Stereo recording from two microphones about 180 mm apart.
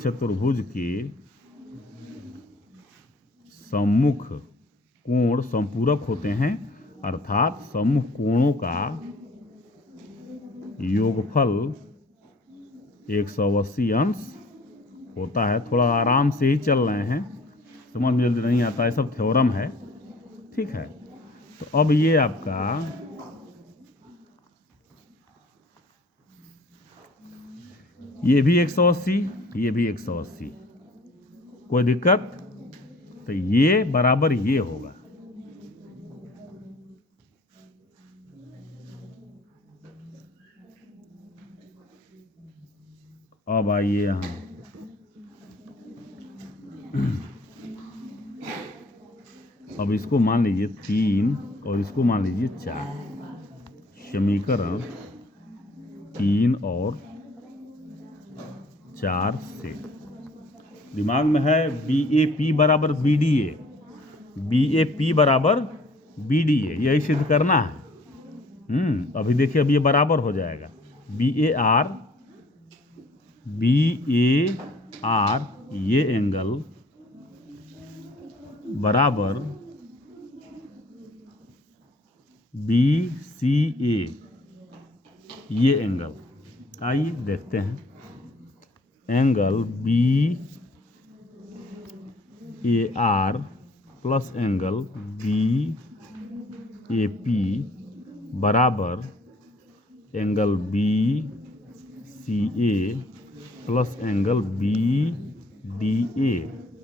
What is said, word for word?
चतुर्भुज के सम्मुख कोण संपूरक होते हैं, अर्थात सम्मुख कोणों का योगफल एक सौ अस्सी अंश होता है। थोड़ा आराम से ही चल रहे हैं, समझ में जल्दी नहीं आता है, सब थ्योरम है, ठीक है। तो अब ये आपका ये भी एक सौ अस्सी, ये भी एक सौ अस्सी, कोई दिक्कत? तो ये बराबर ये होगा, अब आइए यहाँ अब इसको मान लीजिए तीन और इसको मान लीजिए चार। समीकरण तीन और चार से दिमाग में है बी ए पी बराबर B D A, B A P बराबर बी डी ए, यही सिद्ध करना है। हम्म अभी देखिए, अब ये बराबर हो जाएगा B A R, B A R ये एंगल बराबर बी सी ए ये एंगल। आइए देखते हैं, angle B A R plus angle B A P बराबर angle B C A plus angle B D A.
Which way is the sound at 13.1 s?
55° left (ahead or behind).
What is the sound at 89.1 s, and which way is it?
Speech, 45° left (ahead or behind).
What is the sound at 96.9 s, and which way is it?
Speech, 40° left (ahead or behind).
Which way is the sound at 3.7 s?
50° left (ahead or behind).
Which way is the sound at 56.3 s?
50° left (ahead or behind).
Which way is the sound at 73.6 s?
55° left (ahead or behind).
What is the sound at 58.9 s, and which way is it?
Speech, 50° left (ahead or behind).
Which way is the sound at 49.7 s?
55° left (ahead or behind).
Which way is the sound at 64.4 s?
30° left (ahead or behind).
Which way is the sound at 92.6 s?
45° left (ahead or behind).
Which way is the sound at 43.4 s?
50° left (ahead or behind).